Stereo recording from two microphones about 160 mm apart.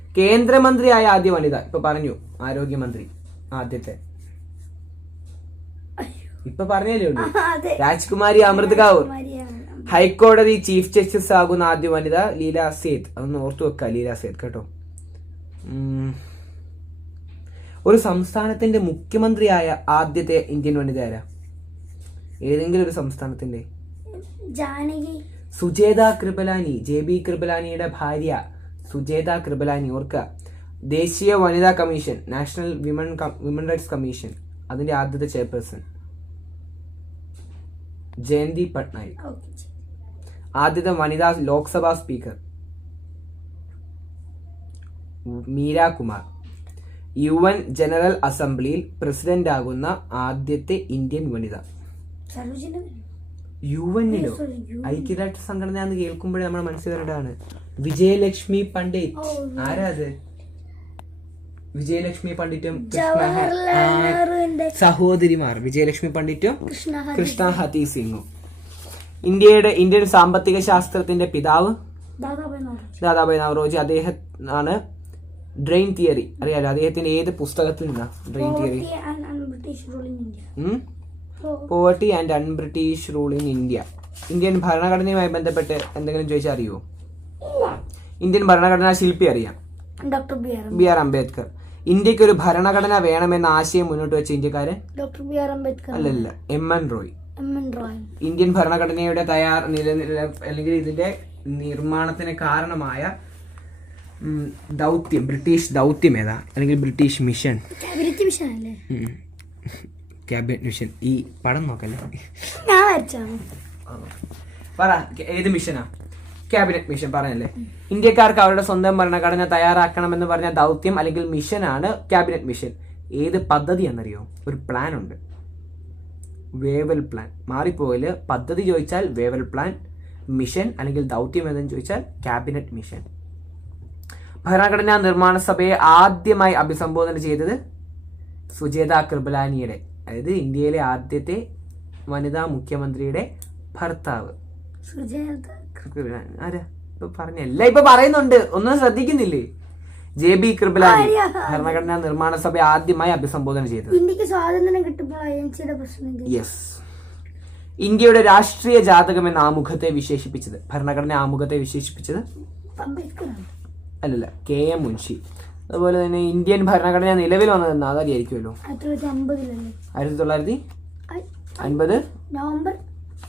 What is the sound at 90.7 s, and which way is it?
A man's voice, 20° left (ahead or behind).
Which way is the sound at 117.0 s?
20° left (ahead or behind).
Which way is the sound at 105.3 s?
25° left (ahead or behind).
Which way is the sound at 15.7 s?
15° left (ahead or behind).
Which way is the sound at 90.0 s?
10° right (ahead or behind).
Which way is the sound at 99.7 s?
10° left (ahead or behind).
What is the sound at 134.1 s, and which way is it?
Speech, 15° left (ahead or behind).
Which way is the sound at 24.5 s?
10° right (ahead or behind).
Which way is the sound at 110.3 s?
90° left.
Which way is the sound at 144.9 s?
5° right (ahead or behind).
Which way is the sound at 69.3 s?
15° left (ahead or behind).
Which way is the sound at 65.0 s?
50° left (ahead or behind).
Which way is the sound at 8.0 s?
15° left (ahead or behind).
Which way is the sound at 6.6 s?
15° left (ahead or behind).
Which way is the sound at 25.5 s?
15° left (ahead or behind).